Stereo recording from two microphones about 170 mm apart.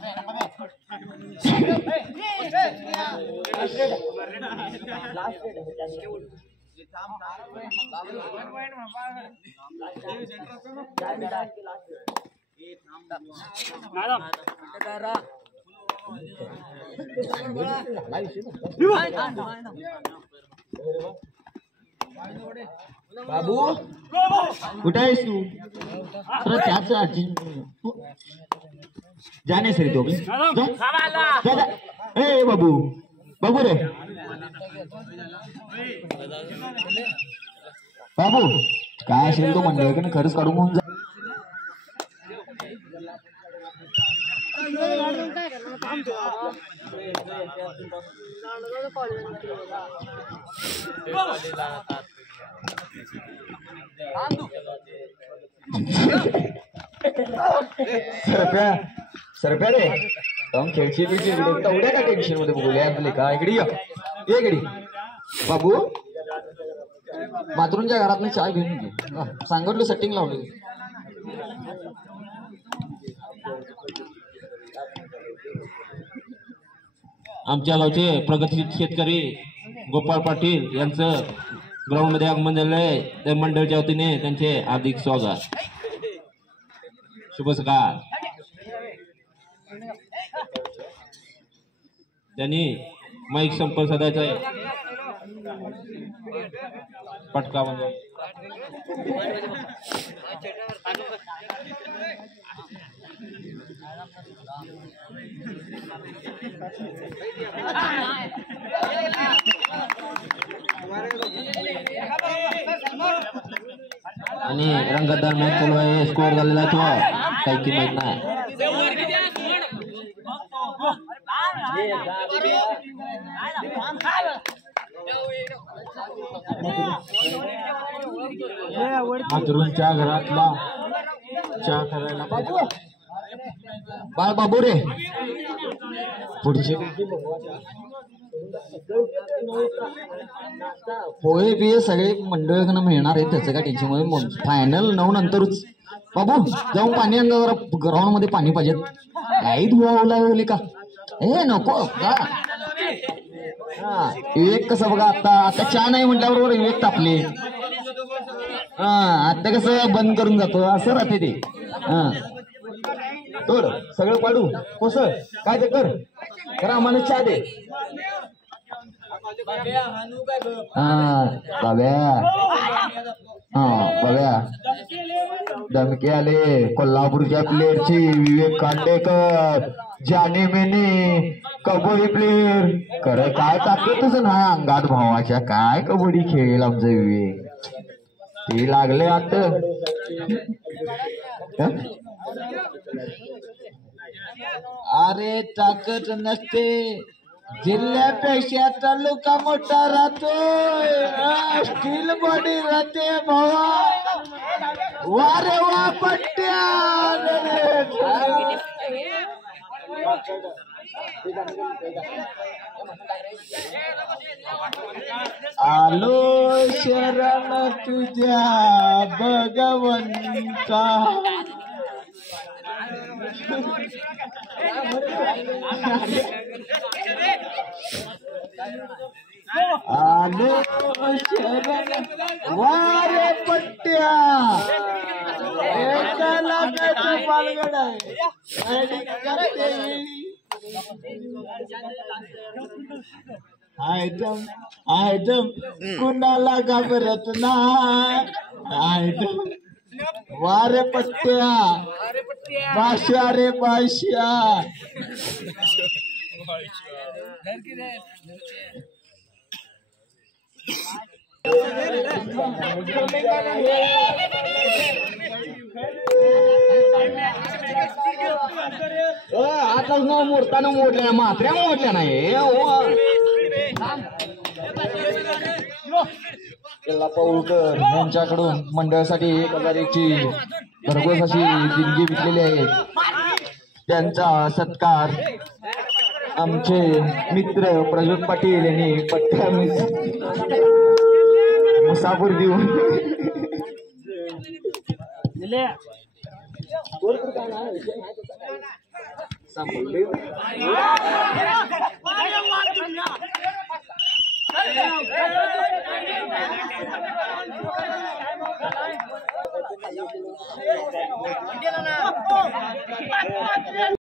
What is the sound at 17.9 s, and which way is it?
Speech, 40° right (ahead or behind).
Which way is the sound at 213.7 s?
70° left (ahead or behind).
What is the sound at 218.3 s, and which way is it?
Speech, 20° left (ahead or behind).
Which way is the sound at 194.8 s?
25° right (ahead or behind).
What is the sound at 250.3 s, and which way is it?
A man's voice, 25° right (ahead or behind).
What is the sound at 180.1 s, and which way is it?
A man's voice, 20° left (ahead or behind).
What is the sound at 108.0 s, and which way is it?
Speech, 40° left (ahead or behind).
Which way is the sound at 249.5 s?
65° left (ahead or behind).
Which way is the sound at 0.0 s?
30° left (ahead or behind).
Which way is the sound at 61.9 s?
30° left (ahead or behind).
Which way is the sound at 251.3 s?
10° right (ahead or behind).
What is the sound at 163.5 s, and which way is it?
A man's voice, 20° left (ahead or behind).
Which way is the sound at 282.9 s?
30° left (ahead or behind).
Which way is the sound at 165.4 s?
20° left (ahead or behind).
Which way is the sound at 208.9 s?
70° left (ahead or behind).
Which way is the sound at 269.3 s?
35° left (ahead or behind).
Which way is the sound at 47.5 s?
25° left (ahead or behind).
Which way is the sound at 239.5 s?
45° right (ahead or behind).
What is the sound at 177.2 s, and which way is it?
Speech, 15° left (ahead or behind).